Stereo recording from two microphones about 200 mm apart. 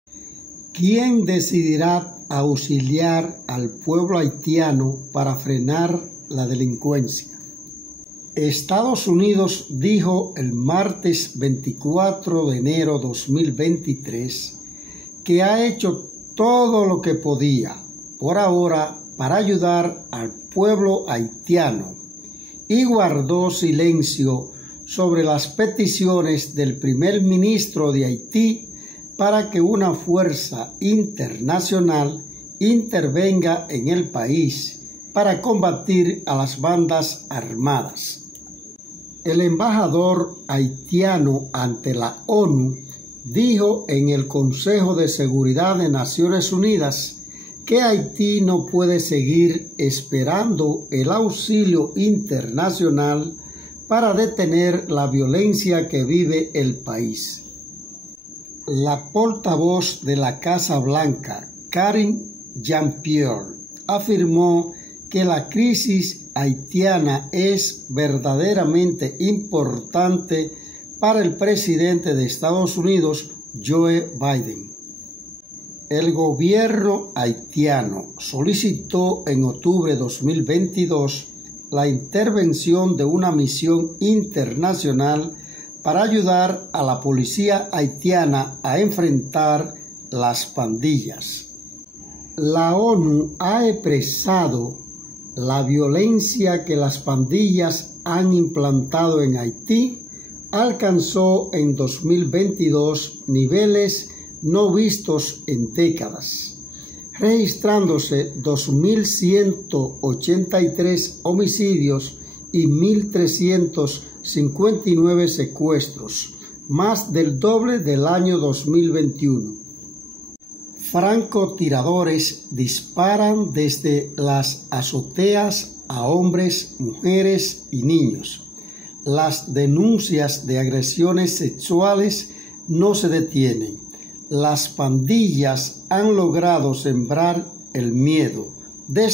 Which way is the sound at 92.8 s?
10° right (ahead or behind).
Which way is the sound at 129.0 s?
15° right (ahead or behind).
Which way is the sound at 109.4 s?
5° right (ahead or behind).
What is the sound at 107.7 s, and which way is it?
Speech, 10° right (ahead or behind).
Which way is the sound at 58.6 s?
30° right (ahead or behind).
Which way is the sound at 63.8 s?
35° right (ahead or behind).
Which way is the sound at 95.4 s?
10° right (ahead or behind).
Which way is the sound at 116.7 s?
10° right (ahead or behind).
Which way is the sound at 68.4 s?
35° right (ahead or behind).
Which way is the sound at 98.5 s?
10° right (ahead or behind).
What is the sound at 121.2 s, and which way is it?
Speech, 15° right (ahead or behind).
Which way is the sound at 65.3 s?
65° right (ahead or behind).